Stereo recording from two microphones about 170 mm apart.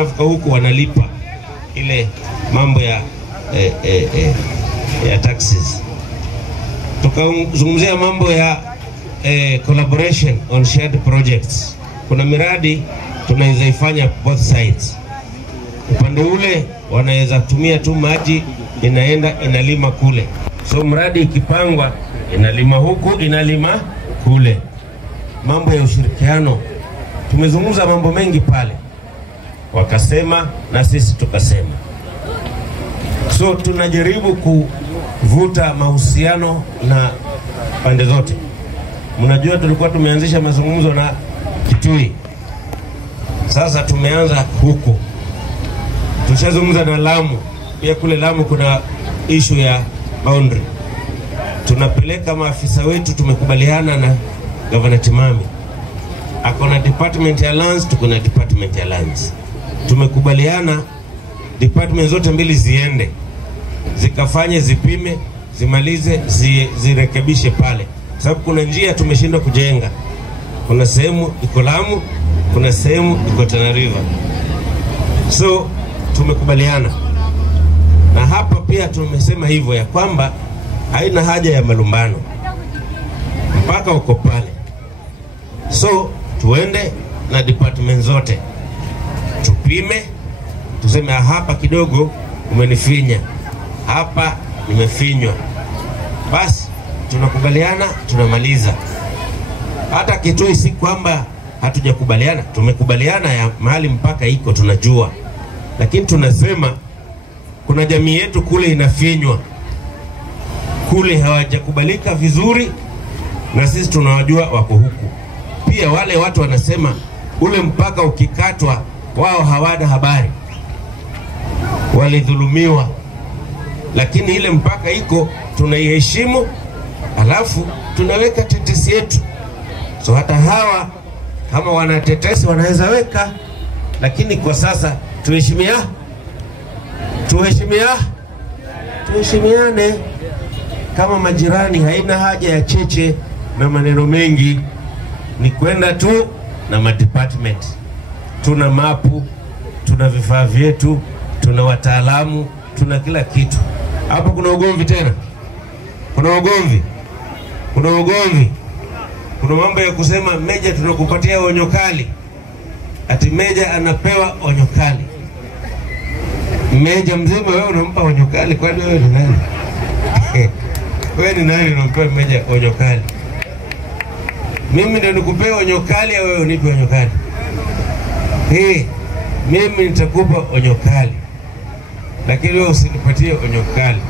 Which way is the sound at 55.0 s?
70° right (ahead or behind).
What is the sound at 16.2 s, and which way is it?
A man's voice, 70° right (ahead or behind).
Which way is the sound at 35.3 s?
50° left (ahead or behind).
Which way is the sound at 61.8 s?
70° right (ahead or behind).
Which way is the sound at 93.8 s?
70° right (ahead or behind).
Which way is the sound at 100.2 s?
70° right (ahead or behind).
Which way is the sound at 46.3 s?
70° right (ahead or behind).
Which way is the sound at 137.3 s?
50° left (ahead or behind).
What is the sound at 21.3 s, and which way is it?
A man's voice, 60° left (ahead or behind).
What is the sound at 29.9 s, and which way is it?
A man's voice, 55° left (ahead or behind).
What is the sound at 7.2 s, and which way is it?
A man's voice, 70° right (ahead or behind).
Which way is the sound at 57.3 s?
70° right (ahead or behind).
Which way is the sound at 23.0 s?
55° left (ahead or behind).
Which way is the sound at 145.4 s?
55° left (ahead or behind).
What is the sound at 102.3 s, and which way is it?
A man's voice, 65° right (ahead or behind).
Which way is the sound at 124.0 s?
70° right (ahead or behind).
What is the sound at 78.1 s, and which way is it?
A man's voice, 70° right (ahead or behind).